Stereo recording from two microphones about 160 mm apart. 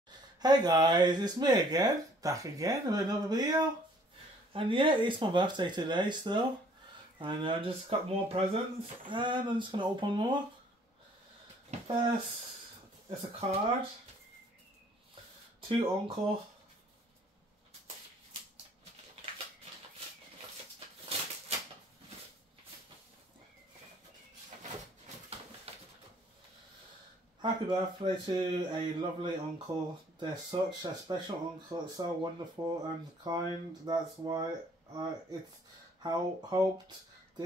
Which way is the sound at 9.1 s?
30° right (ahead or behind).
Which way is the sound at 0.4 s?
25° right (ahead or behind).